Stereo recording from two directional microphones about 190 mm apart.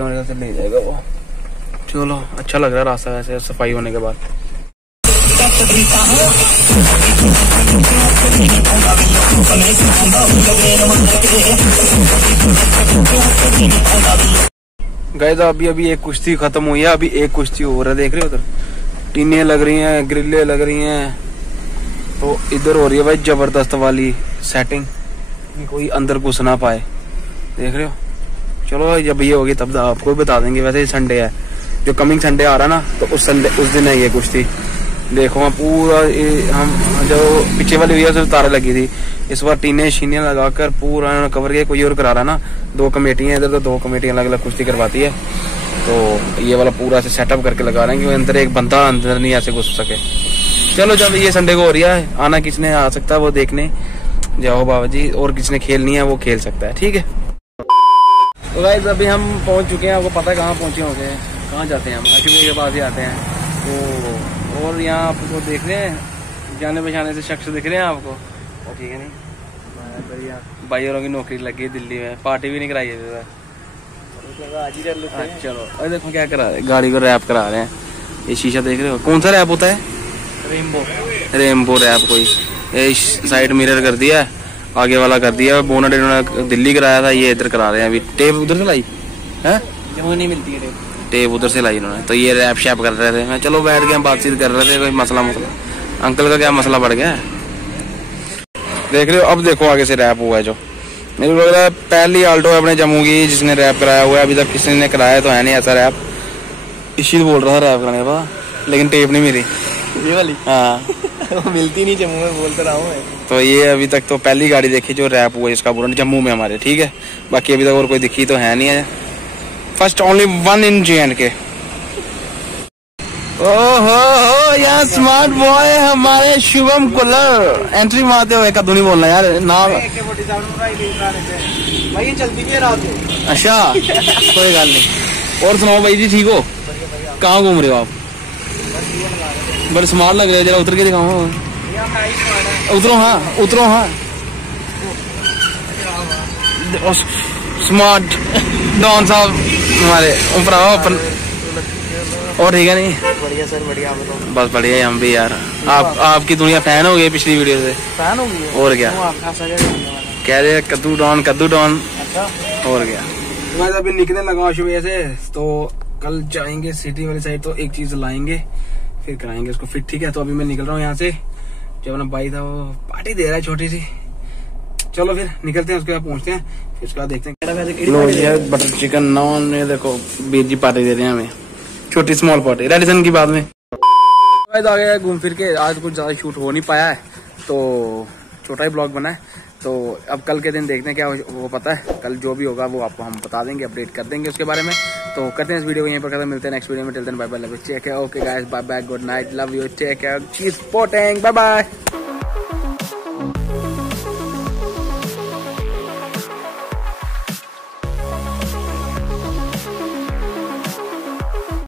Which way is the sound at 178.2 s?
15° right (ahead or behind).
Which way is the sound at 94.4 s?
10° right (ahead or behind).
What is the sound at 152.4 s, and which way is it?
Speech, 10° right (ahead or behind).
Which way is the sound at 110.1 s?
30° right (ahead or behind).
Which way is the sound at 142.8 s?
25° right (ahead or behind).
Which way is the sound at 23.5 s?
Centre (ahead or behind).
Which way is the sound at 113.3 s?
10° left (ahead or behind).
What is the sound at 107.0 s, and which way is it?
Speech, 15° right (ahead or behind).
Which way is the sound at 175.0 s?
10° left (ahead or behind).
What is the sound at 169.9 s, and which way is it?
Speech, 10° left (ahead or behind).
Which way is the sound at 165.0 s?
15° left (ahead or behind).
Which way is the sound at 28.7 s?
15° right (ahead or behind).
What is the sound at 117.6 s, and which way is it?
Speech, 10° left (ahead or behind).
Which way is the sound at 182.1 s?
5° right (ahead or behind).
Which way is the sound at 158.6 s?
10° right (ahead or behind).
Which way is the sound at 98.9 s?
5° left (ahead or behind).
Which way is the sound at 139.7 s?
30° right (ahead or behind).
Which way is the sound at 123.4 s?
15° right (ahead or behind).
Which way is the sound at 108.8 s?
5° left (ahead or behind).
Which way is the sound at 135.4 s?
35° right (ahead or behind).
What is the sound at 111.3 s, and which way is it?
Speech, 25° right (ahead or behind).